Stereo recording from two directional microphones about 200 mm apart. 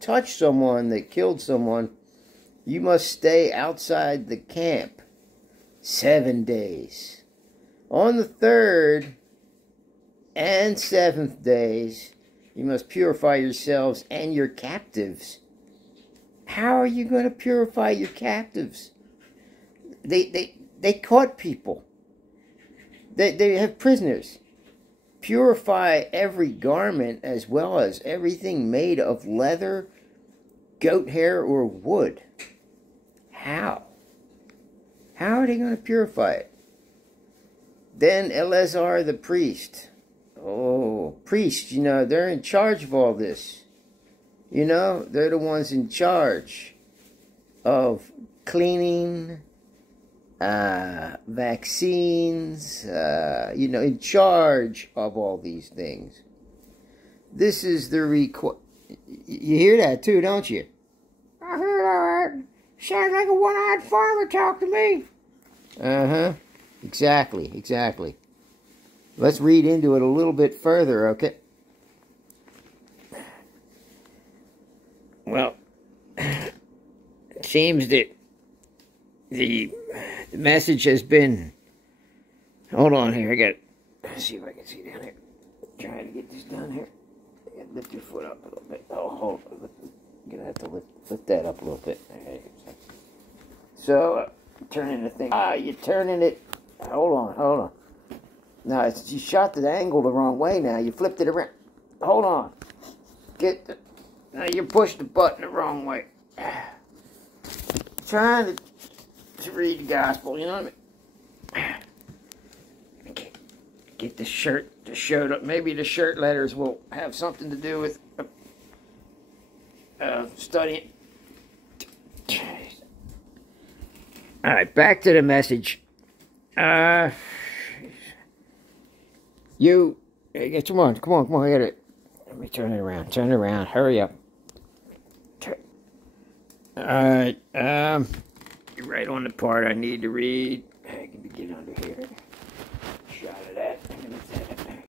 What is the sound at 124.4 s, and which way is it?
Speech, 5° left (ahead or behind).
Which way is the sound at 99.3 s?
15° left (ahead or behind).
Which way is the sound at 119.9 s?
30° left (ahead or behind).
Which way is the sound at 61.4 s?
10° right (ahead or behind).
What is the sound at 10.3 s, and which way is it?
Speech, centre (ahead or behind).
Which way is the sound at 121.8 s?
20° right (ahead or behind).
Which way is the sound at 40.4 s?
10° right (ahead or behind).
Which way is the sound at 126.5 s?
5° left (ahead or behind).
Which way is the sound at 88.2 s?
15° left (ahead or behind).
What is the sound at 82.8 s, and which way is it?
Speech, 10° right (ahead or behind).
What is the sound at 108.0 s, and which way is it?
Speech, 10° right (ahead or behind).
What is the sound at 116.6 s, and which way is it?
Speech, centre (ahead or behind).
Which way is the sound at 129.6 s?
40° left (ahead or behind).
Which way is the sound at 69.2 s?
25° right (ahead or behind).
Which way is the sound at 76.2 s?
10° right (ahead or behind).